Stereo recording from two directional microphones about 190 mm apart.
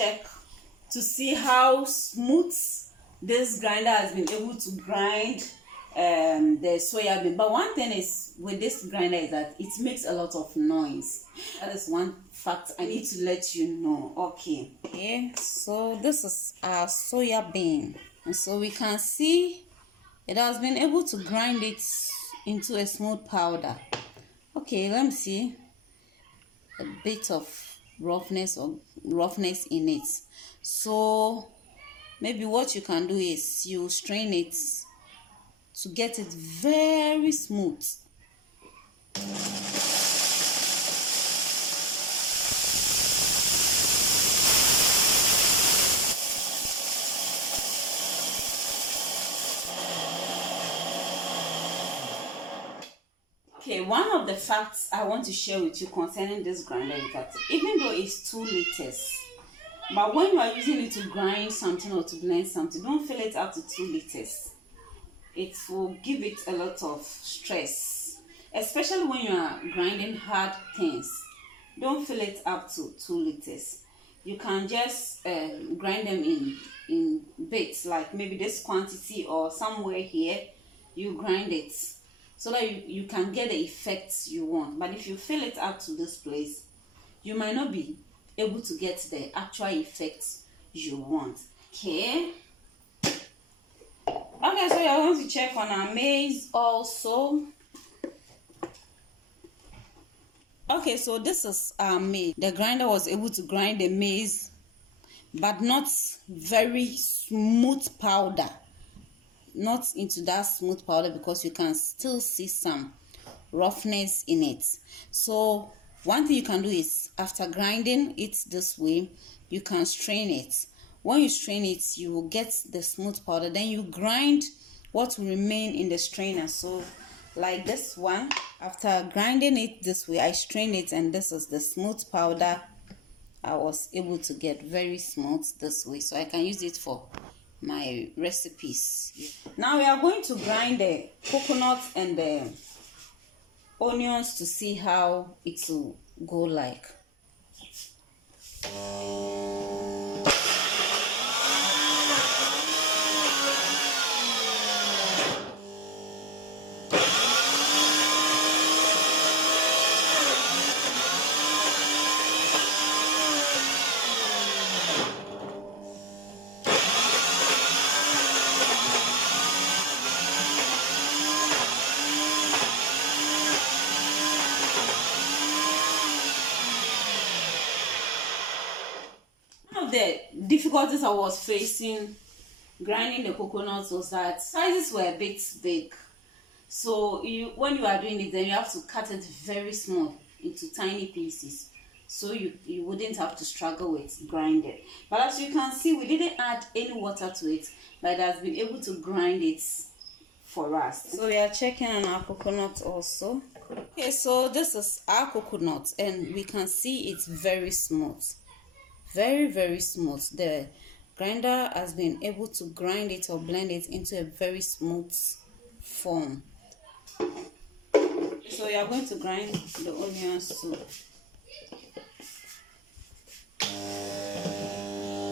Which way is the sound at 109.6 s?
55° left (ahead or behind).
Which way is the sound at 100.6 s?
55° left (ahead or behind).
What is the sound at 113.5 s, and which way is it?
A woman's voice, 50° left (ahead or behind).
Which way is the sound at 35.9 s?
55° left (ahead or behind).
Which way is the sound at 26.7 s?
60° left (ahead or behind).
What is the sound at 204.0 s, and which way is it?
Speech, 55° left (ahead or behind).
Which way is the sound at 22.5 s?
55° left (ahead or behind).